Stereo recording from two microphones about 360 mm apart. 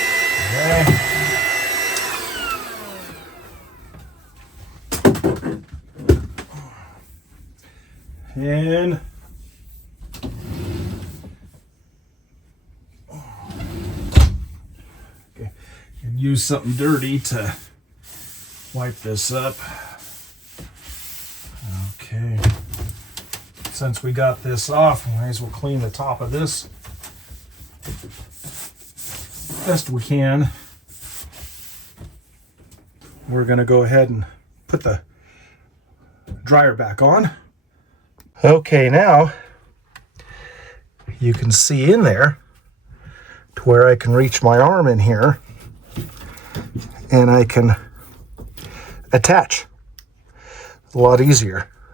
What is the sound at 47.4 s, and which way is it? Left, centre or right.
Speech, centre.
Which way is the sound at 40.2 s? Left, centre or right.
Centre.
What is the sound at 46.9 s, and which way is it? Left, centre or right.
Speech, right.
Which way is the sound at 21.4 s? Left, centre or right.
Centre.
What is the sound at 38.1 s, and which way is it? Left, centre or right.
Speech, centre.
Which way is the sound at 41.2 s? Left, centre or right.
Centre.